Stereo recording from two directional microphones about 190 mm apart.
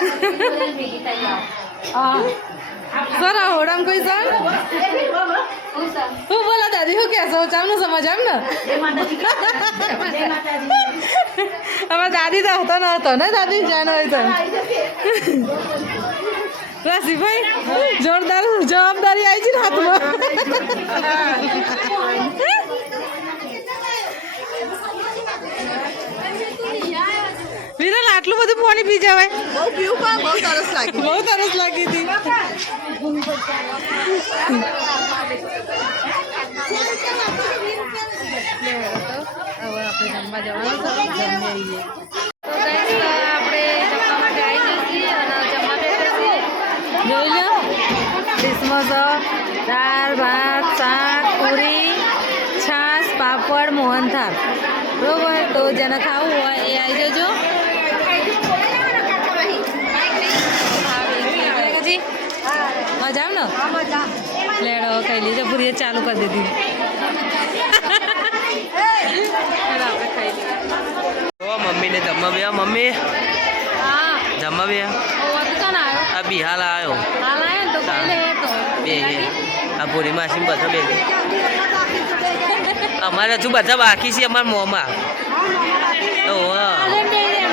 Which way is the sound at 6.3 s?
30° left (ahead or behind).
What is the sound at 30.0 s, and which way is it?
Speech, centre (ahead or behind).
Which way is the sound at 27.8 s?
40° left (ahead or behind).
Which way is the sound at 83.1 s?
5° left (ahead or behind).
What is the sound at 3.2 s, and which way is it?
A man's voice, 5° left (ahead or behind).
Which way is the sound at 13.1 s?
15° right (ahead or behind).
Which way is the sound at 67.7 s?
35° left (ahead or behind).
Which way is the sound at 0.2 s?
10° left (ahead or behind).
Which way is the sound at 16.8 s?
40° left (ahead or behind).